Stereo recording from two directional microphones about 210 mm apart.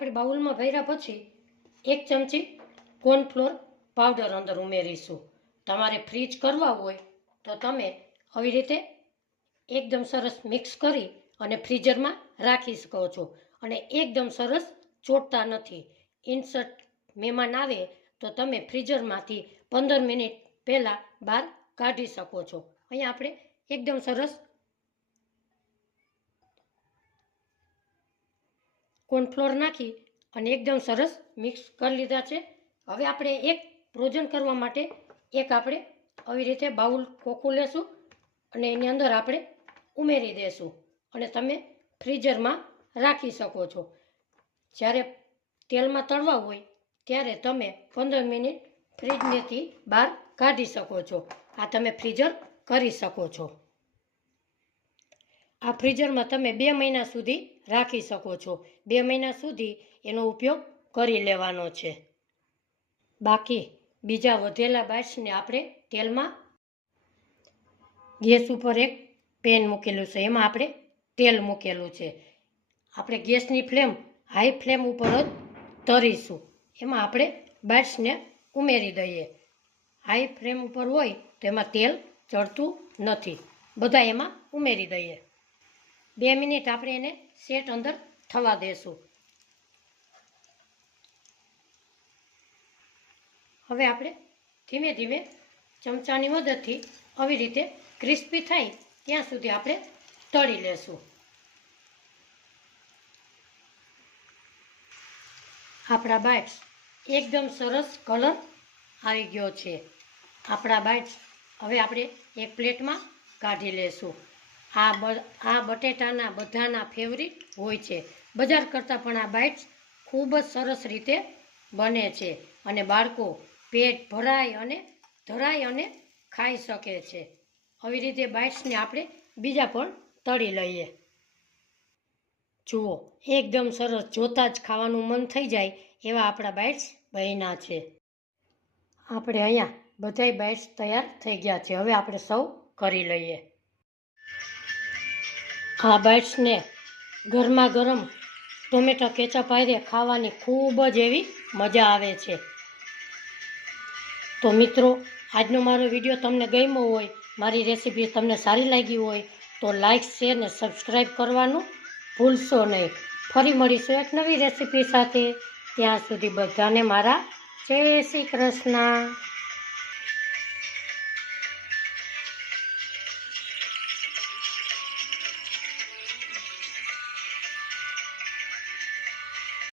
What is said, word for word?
આપણે બાઉલમાં ભર્યા પછી એક ચમચી કોર્નફ્લોર પાવડર અંદર ઉમેરીશું. તમારે ફ્રીજ કરવા હોય તો તમે આવી રીતે એકદમ સરસ મિક્સ કરી અને ફ્રીઝરમાં રાખી શકો છો. અને એકદમ સરસ ચોટતા નથી. ઇન્સર્ટ મહેમાન આવે તો તમે ફ્રીઝરમાંથી પંદર મિનિટ પહેલાં બહાર કાઢી શકો છો. અહીંયા આપણે એકદમ સરસ કોર્નફ્લોર નાખી અને એકદમ સરસ મિક્સ કરી લીધા છે. હવે આપણે એક ફ્રોઝન કરવા માટે એક આપણે આવી રીતે બાઉલ ખોખું લેશું અને એની અંદર આપણે ઉમેરી દઈશું અને તમે ફ્રીઝરમાં રાખી શકો છો. જ્યારે તેલમાં તળવા હોય ત્યારે તમે પંદર મિનિટ ફ્રીજમાંથી બહાર કાઢી શકો છો. આ તમે ફ્રીઝર કરી શકો છો. આ ફ્રીઝરમાં તમે બે મહિના સુધી રાખી શકો છો. બે મહિના સુધી એનો ઉપયોગ કરી લેવાનો છે. બાકી બીજા વધેલા બાઇટ્સને આપણે તેલમાં ગેસ ઉપર એક પેન મૂકેલું છે, એમાં આપણે તેલ મૂકેલું છે. આપણે ગેસની ફ્લેમ હાઈ ફ્લેમ ઉપર જ તરીશું. એમાં આપણે બાઇટ્સને ઉમેરી દઈએ. હાઈ ફ્લેમ ઉપર હોય તો એમાં તેલ ચડતું નથી. બધા એમાં ઉમેરી દઈએ. બે મિનિટ આપણે એને સેટ અંદર થવા દેશું. હવે આપણે ધીમે ધીમે ચમચાની મદદથી આવી રીતે ક્રિસ્પી થાય ત્યાં સુધી આપણે તળી લેશું. આપણા બાઇટ્સ એકદમ સરસ કલર આવી ગયો છે. આપણા બાઇટ્સ હવે આપણે એક પ્લેટમાં કાઢી લેશું. આ બ આ બટેટાના બધાના ફેવરિટ હોય છે. બજાર કરતાં પણ આ બાઇટ્સ ખૂબ જ સરસ રીતે બને છે અને બાળકો પેટ ભરાય અને ધરાય અને ખાઈ શકે છે. આવી રીતે બાઇટ્સને આપણે બીજા પણ તળી લઈએ. જુઓ, એકદમ સરસ, જોતાં જ ખાવાનું મન થઈ જાય એવા આપણા બાઇટ્સ બન્યા છે. આપણે અહીંયા બધાય બાઇટ્સ તૈયાર થઈ ગયા છે. હવે આપણે સર્વ કરી લઈએ. આ બાઇટ્સને ગરમા ગરમ ટોમેટો કેચઅપ હારે ખાવાની ખૂબ જ એવી મજા આવે છે. તો મિત્રો, આજનો મારો વિડીયો તમને ગમ્યો હોય, મારી રેસીપી તમને સારી લાગી હોય તો લાઇક, શેર ને સબસ્ક્રાઈબ કરવાનું ભૂલશો નહીં. ફરી મળીશું એક નવી રેસીપી સાથે. ત્યાં સુધી બધાને મારા જય શ્રી કૃષ્ણ.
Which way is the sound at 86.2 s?
30° left (ahead or behind).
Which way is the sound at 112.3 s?
50° left (ahead or behind).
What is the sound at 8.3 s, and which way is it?
A woman's voice, 55° left (ahead or behind).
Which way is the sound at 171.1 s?
50° left (ahead or behind).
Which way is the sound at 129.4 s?
30° left (ahead or behind).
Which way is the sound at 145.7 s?
25° left (ahead or behind).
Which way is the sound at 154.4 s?
20° left (ahead or behind).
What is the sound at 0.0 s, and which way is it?
A woman's voice, 50° left (ahead or behind).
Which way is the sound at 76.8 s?
45° left (ahead or behind).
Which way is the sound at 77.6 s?
35° left (ahead or behind).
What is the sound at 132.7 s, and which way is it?
Speech, 35° left (ahead or behind).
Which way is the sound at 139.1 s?
15° left (ahead or behind).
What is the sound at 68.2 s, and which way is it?
A woman's voice, 30° left (ahead or behind).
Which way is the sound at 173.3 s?
45° left (ahead or behind).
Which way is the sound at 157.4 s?
20° left (ahead or behind).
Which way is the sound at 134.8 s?
35° left (ahead or behind).